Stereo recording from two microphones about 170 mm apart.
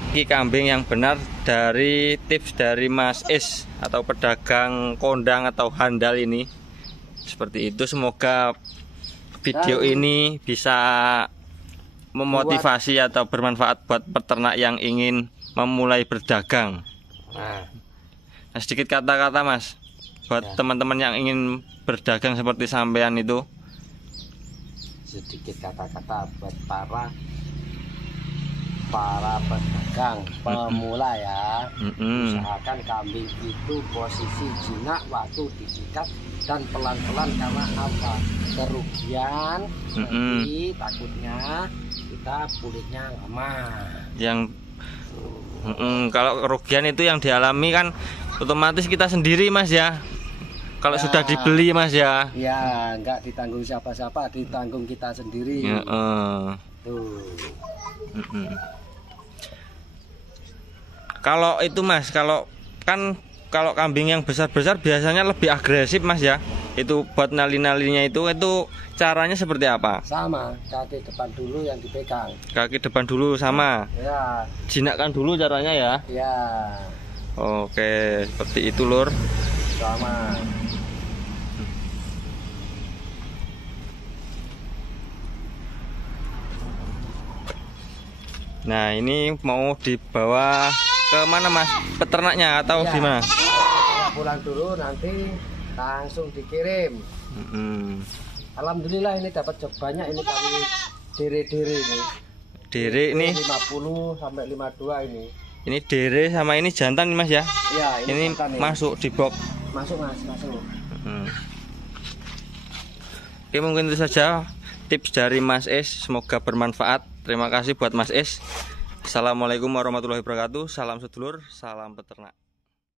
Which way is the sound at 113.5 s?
10° left (ahead or behind).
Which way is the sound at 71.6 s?
5° left (ahead or behind).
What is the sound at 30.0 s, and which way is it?
Speech, centre (ahead or behind).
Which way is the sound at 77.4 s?
Centre (ahead or behind).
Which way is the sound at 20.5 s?
Centre (ahead or behind).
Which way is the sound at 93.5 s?
20° right (ahead or behind).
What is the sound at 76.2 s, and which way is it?
Speech, 10° left (ahead or behind).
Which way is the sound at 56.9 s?
15° left (ahead or behind).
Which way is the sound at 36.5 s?
10° left (ahead or behind).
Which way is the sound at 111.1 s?
5° left (ahead or behind).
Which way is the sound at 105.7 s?
Centre (ahead or behind).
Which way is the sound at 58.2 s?
Centre (ahead or behind).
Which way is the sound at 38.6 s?
10° left (ahead or behind).